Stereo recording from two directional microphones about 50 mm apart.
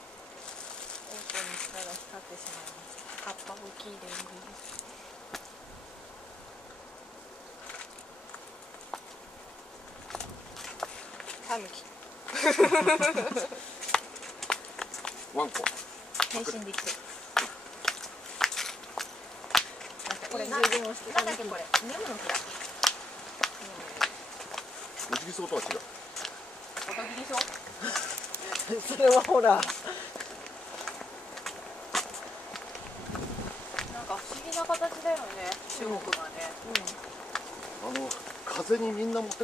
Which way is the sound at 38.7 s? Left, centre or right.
Centre.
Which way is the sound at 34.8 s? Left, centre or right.
Centre.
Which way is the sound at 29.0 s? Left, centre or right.
Centre.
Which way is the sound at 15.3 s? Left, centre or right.
Left.